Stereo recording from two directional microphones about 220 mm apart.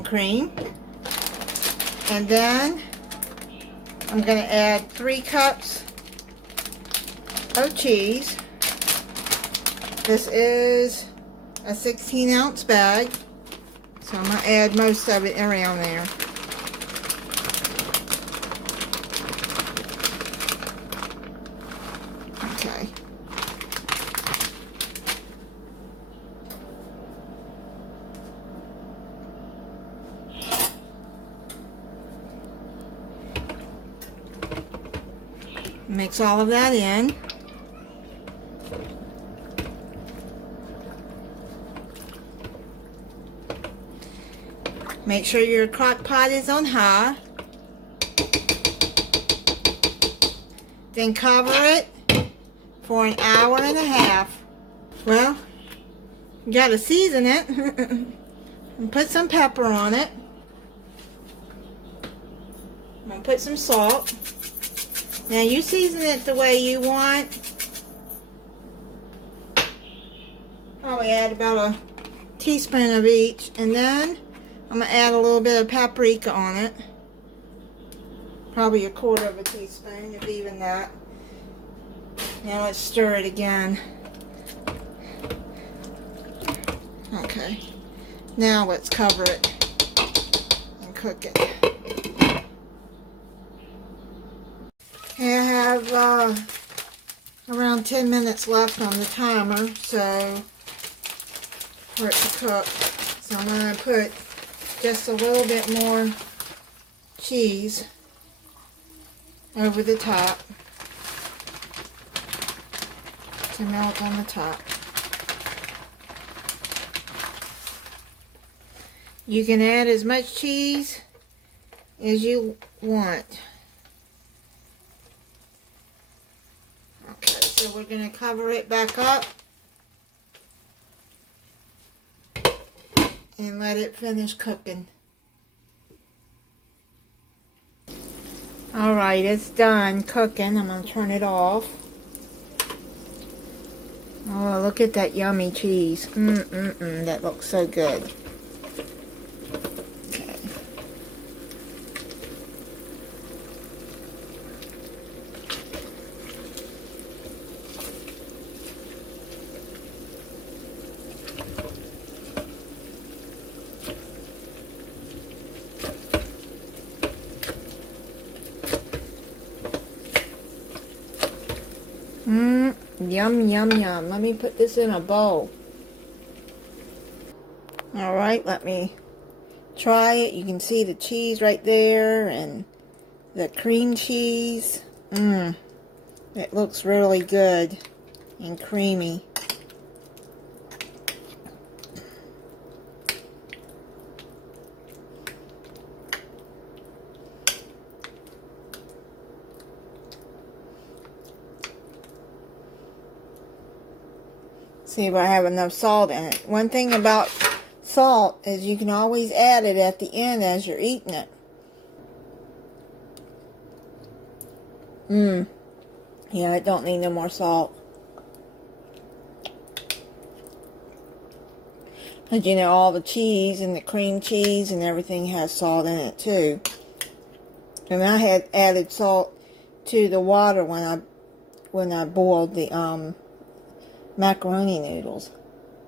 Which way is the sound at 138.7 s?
Centre (ahead or behind).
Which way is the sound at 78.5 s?
25° right (ahead or behind).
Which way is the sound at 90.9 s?
35° right (ahead or behind).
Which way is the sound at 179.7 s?
20° left (ahead or behind).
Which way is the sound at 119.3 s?
45° right (ahead or behind).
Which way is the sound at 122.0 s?
45° right (ahead or behind).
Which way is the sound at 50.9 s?
35° right (ahead or behind).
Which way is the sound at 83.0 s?
30° right (ahead or behind).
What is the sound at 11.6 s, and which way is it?
Speech, 20° right (ahead or behind).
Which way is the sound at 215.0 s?
20° left (ahead or behind).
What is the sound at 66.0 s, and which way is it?
Speech, 30° right (ahead or behind).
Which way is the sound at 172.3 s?
Centre (ahead or behind).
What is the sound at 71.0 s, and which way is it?
Speech, 30° right (ahead or behind).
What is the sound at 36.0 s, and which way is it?
A woman's voice, 40° right (ahead or behind).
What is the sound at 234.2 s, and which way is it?
Speech, 15° left (ahead or behind).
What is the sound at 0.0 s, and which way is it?
Speech, 25° right (ahead or behind).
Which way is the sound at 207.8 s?
10° left (ahead or behind).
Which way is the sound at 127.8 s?
35° right (ahead or behind).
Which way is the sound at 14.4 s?
35° right (ahead or behind).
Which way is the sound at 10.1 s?
20° right (ahead or behind).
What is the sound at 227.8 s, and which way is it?
Speech, 20° left (ahead or behind).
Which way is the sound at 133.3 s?
35° right (ahead or behind).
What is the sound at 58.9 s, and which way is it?
A woman's voice, 40° right (ahead or behind).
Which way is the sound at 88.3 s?
45° right (ahead or behind).